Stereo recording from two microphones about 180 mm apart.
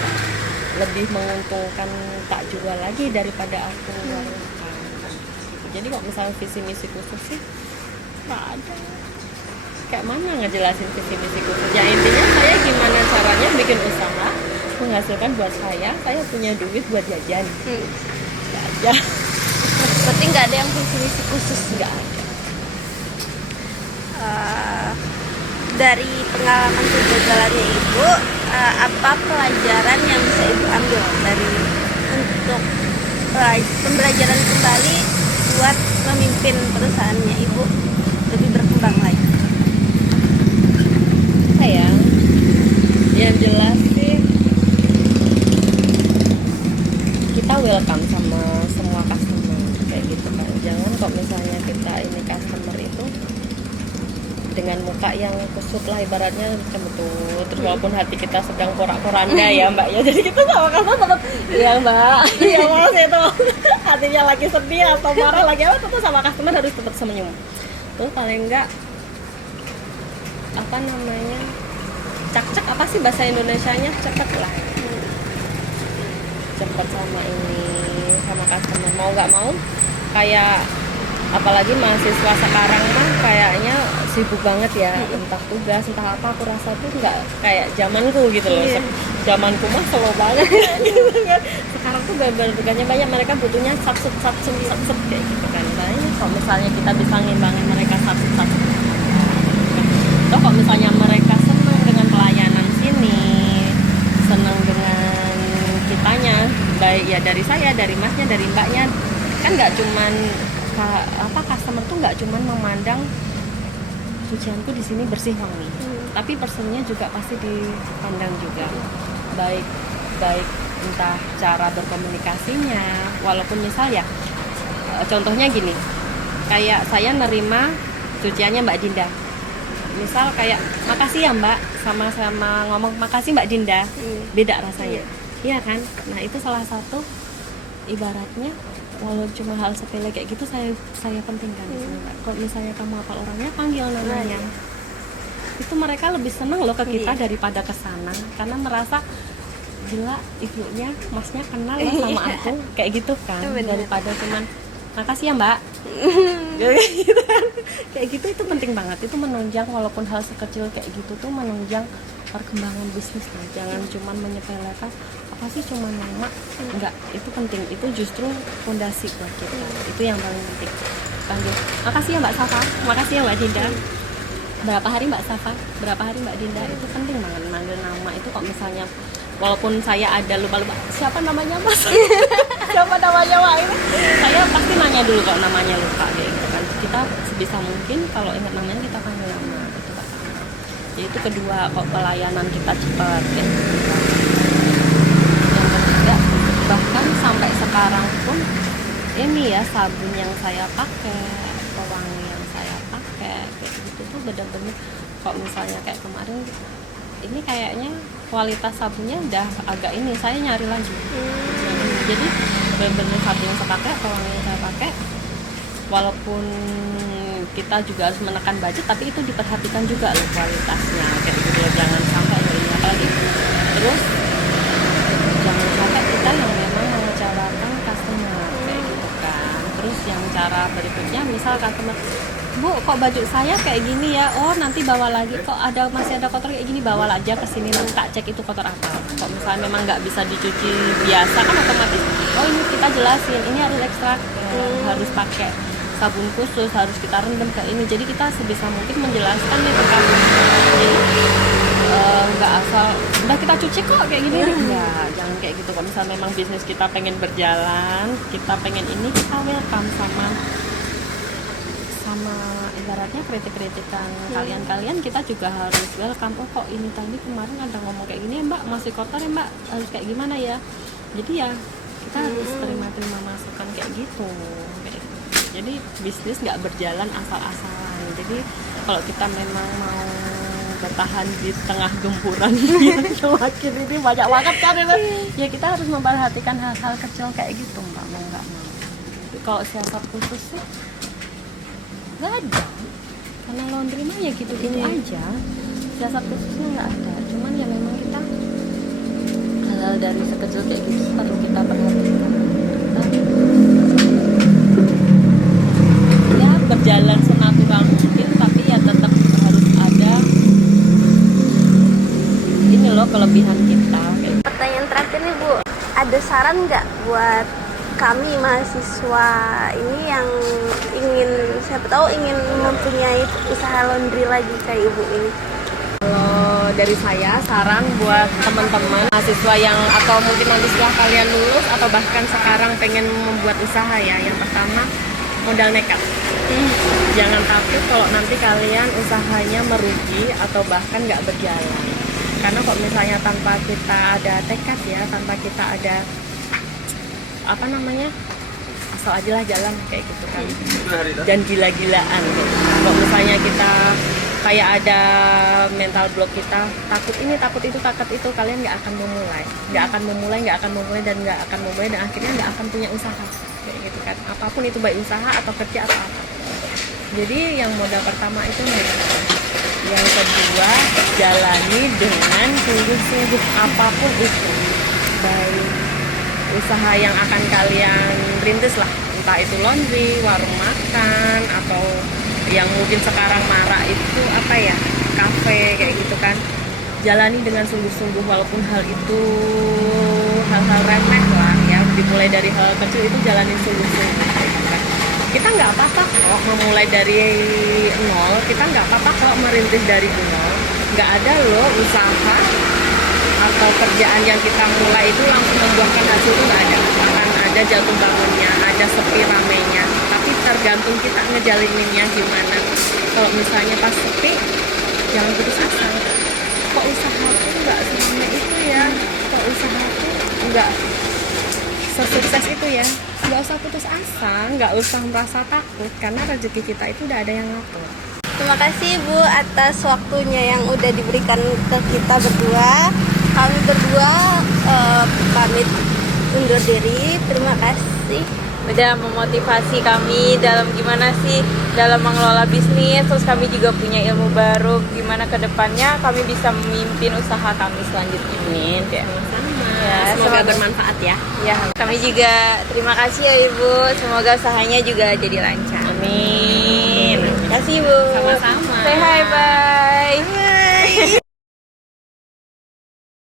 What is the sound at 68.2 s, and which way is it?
Speech, 35° right (ahead or behind).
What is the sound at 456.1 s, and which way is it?
Music, 50° right (ahead or behind).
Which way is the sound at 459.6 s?
10° right (ahead or behind).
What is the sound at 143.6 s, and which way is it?
Speech, 40° right (ahead or behind).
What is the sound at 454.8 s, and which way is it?
Speech, 50° right (ahead or behind).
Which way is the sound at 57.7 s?
40° right (ahead or behind).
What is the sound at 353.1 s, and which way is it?
Speech, 75° right (ahead or behind).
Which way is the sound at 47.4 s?
35° right (ahead or behind).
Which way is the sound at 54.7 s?
40° right (ahead or behind).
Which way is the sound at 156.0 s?
10° right (ahead or behind).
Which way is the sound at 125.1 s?
45° right (ahead or behind).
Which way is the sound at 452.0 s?
5° right (ahead or behind).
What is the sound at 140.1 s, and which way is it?
Speech, 40° right (ahead or behind).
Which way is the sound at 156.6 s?
40° right (ahead or behind).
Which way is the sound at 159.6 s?
30° right (ahead or behind).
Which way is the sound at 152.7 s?
35° right (ahead or behind).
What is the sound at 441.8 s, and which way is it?
Speech, centre (ahead or behind).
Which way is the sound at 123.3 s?
45° right (ahead or behind).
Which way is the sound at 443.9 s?
10° left (ahead or behind).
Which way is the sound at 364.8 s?
75° right (ahead or behind).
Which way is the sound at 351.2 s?
80° right.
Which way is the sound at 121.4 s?
45° right (ahead or behind).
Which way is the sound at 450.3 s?
55° right (ahead or behind).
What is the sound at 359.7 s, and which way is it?
Speech, 75° right (ahead or behind).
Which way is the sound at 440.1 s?
Centre (ahead or behind).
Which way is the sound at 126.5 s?
45° right (ahead or behind).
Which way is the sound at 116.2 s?
45° right (ahead or behind).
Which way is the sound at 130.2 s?
45° right (ahead or behind).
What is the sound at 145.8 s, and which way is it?
Speech, 45° right (ahead or behind).